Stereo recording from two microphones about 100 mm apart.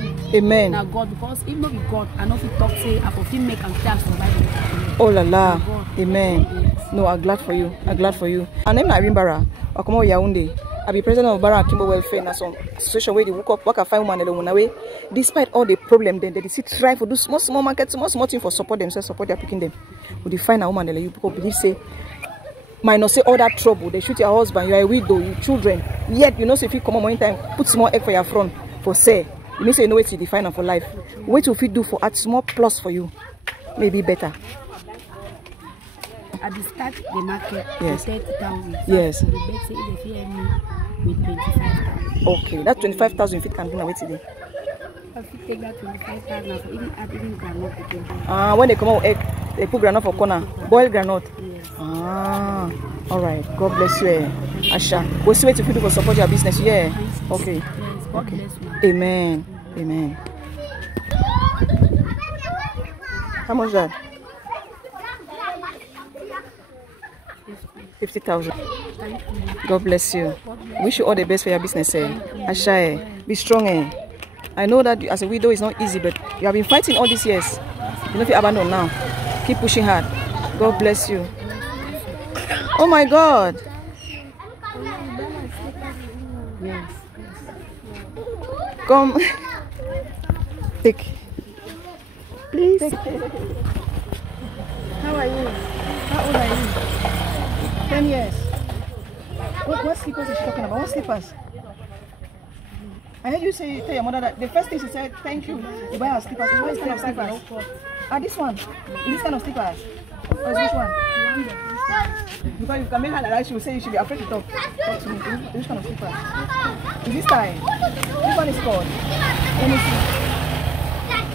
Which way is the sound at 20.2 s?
45° right (ahead or behind).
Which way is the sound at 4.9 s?
45° right (ahead or behind).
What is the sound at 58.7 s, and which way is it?
Speech, 45° right (ahead or behind).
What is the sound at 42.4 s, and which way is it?
Speech, 50° right (ahead or behind).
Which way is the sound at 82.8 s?
30° right (ahead or behind).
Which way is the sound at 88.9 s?
35° right (ahead or behind).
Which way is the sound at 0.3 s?
40° right (ahead or behind).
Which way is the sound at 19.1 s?
35° right (ahead or behind).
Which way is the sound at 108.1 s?
15° right (ahead or behind).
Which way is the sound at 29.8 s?
55° right (ahead or behind).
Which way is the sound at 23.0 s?
65° right (ahead or behind).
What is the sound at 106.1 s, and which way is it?
Cat, 35° right (ahead or behind).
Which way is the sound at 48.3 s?
45° right (ahead or behind).